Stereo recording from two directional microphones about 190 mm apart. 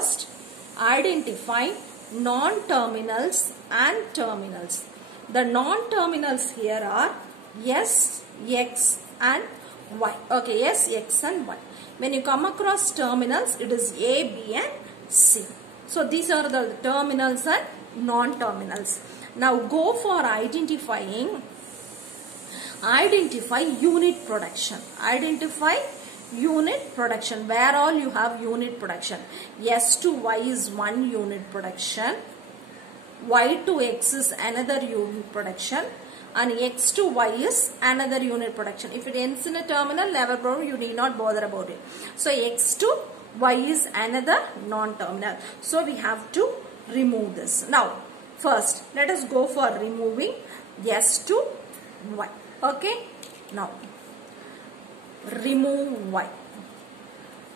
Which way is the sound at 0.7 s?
20° right (ahead or behind).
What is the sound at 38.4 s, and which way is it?
A woman's voice, 15° right (ahead or behind).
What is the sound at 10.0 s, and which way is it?
A woman's voice, 20° right (ahead or behind).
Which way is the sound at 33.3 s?
15° right (ahead or behind).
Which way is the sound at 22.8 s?
20° right (ahead or behind).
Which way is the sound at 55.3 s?
20° right (ahead or behind).